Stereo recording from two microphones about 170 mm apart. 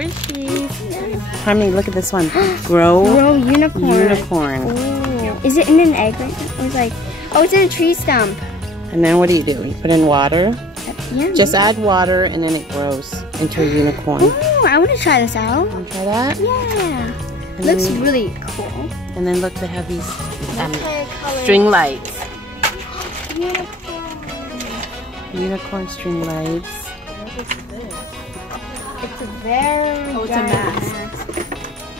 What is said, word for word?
Harmony, look at this one. Grow, Grow unicorn. Unicorn. Ooh. Is it in an egg right now? It's like, oh, it's in a tree stump. And then what do you do? You put in water. Uh, yeah. Just add water, and then it grows into a unicorn. Oh, I want to try this out. Want to try that? Yeah. And looks then, really cool. And then look, they have these um, string lights. Unicorn. Unicorn string lights. What is this? It's a very oh, it's a mask.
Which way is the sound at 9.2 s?
20° right (ahead or behind).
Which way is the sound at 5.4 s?
50° left (ahead or behind).